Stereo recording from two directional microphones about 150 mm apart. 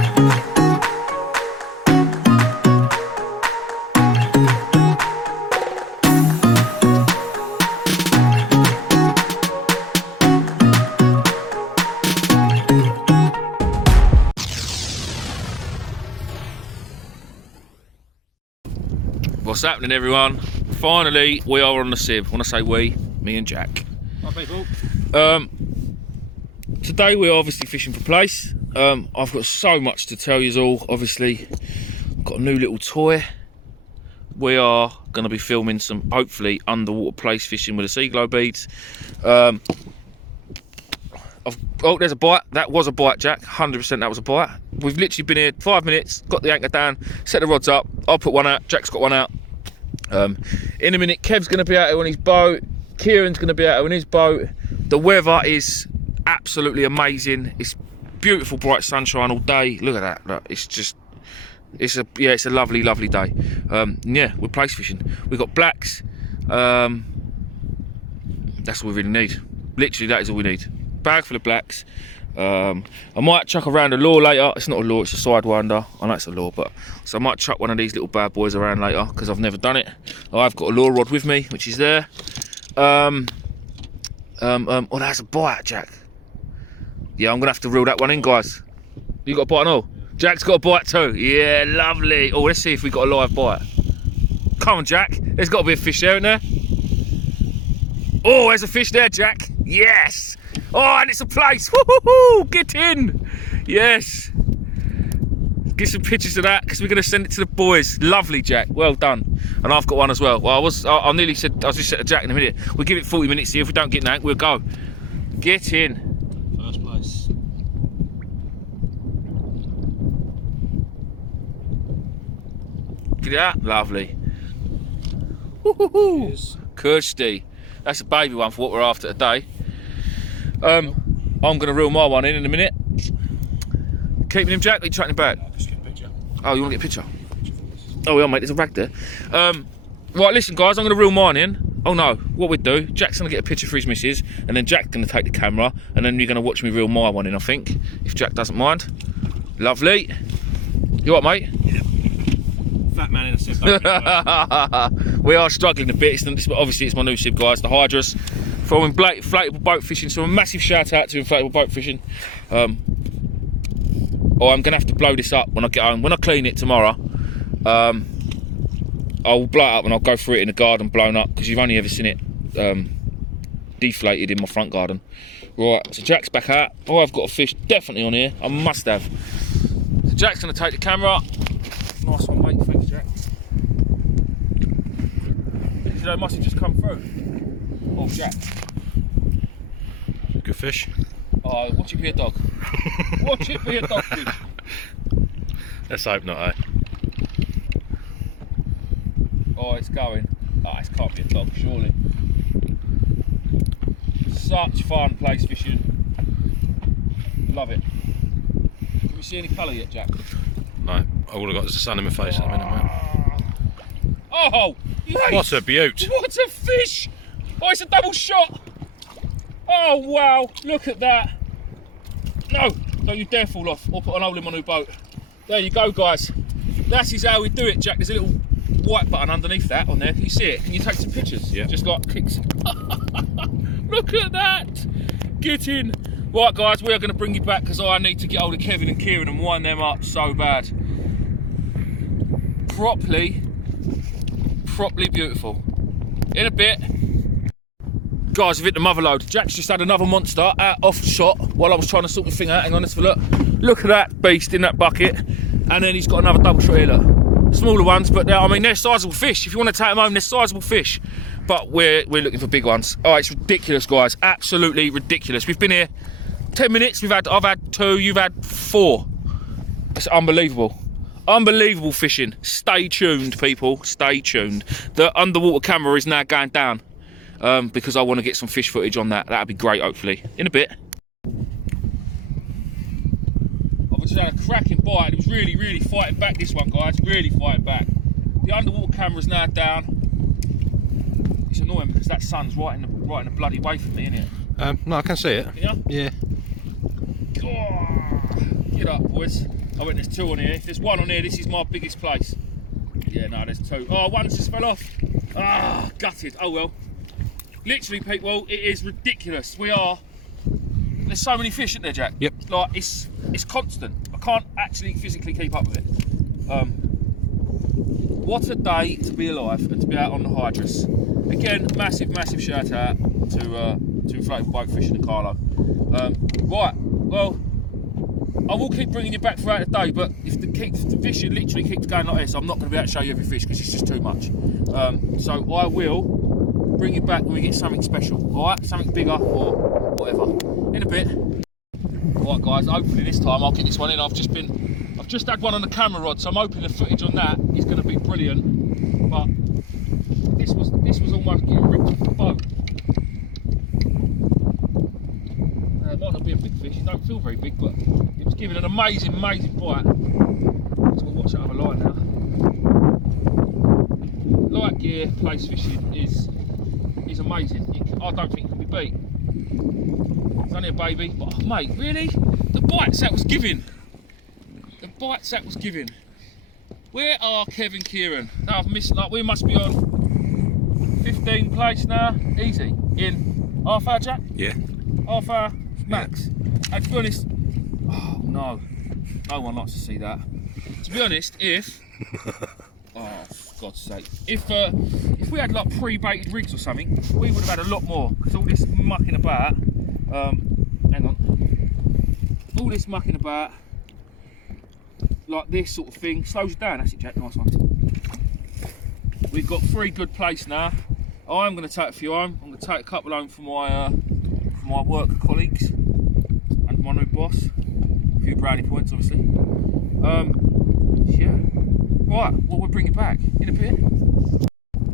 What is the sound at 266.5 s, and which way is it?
Speech, 25° left (ahead or behind).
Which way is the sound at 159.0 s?
40° left (ahead or behind).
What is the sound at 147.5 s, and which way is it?
Speech, 10° left (ahead or behind).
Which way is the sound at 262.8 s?
20° left (ahead or behind).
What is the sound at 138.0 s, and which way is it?
Speech, 15° left (ahead or behind).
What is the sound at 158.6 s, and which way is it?
Speech, 25° left (ahead or behind).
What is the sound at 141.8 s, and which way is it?
Speech, 35° left (ahead or behind).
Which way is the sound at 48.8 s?
20° left (ahead or behind).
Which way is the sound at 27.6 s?
65° left (ahead or behind).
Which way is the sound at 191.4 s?
90° left.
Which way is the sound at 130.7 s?
25° left (ahead or behind).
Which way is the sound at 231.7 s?
10° left (ahead or behind).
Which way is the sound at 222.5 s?
65° left (ahead or behind).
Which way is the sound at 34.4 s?
10° left (ahead or behind).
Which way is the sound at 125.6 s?
5° right (ahead or behind).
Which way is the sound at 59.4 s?
75° left (ahead or behind).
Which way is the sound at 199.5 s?
80° left.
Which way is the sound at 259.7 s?
15° left (ahead or behind).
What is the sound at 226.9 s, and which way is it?
Speech, 60° left (ahead or behind).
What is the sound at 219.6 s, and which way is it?
Speech, 90° left.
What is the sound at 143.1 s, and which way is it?
Speech, 10° left (ahead or behind).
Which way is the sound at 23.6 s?
10° right (ahead or behind).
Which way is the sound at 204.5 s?
85° left.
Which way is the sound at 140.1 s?
40° left (ahead or behind).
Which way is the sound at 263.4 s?
30° left (ahead or behind).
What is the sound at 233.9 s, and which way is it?
Speech, 5° left (ahead or behind).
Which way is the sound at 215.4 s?
10° left (ahead or behind).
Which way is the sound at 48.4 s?
5° left (ahead or behind).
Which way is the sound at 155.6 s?
45° left (ahead or behind).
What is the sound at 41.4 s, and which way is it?
Speech, 25° left (ahead or behind).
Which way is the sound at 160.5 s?
90° left.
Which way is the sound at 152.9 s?
50° right (ahead or behind).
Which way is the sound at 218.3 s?
90° left.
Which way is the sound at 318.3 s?
10° left (ahead or behind).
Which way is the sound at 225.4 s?
45° left (ahead or behind).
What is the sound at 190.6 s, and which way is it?
Speech, 10° left (ahead or behind).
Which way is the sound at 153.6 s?
30° left (ahead or behind).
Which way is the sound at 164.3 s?
65° left (ahead or behind).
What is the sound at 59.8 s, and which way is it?
Speech, 40° left (ahead or behind).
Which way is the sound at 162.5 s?
55° left (ahead or behind).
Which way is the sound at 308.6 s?
75° left (ahead or behind).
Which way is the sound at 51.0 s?
5° right (ahead or behind).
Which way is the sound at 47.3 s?
25° left (ahead or behind).